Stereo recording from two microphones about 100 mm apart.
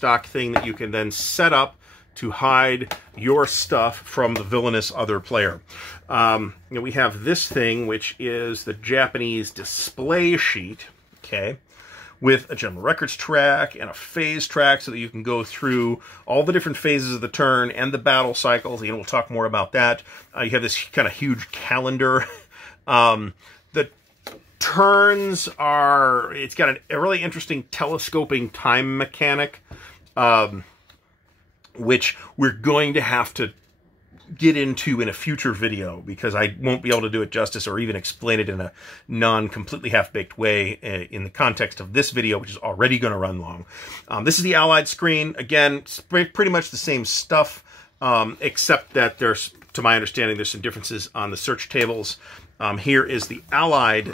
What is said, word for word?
stock thing that you can then set up to hide your stuff from the villainous other player. Um, you know, we have this thing, which is the Japanese display sheet, okay, with a general records track and a phase track so that you can go through all the different phases of the turn and the battle cycles. Again, we'll talk more about that. Uh, you have this kind of huge calendar. um, the turns are, it's got a really interesting telescoping time mechanic, um, which we're going to have to get into in a future video because I won't be able to do it justice or even explain it in a non-completely half-baked way in the context of this video, which is already going to run long. Um, this is the Allied screen. Again, it's pretty much the same stuff, um, except that there's, to my understanding, there's some differences on the search tables. Um, here is the Allied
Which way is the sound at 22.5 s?
5° left (ahead or behind).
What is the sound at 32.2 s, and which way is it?
Speech, 20° left (ahead or behind).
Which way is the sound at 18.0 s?
15° left (ahead or behind).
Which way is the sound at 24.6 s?
30° left (ahead or behind).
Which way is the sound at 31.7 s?
10° left (ahead or behind).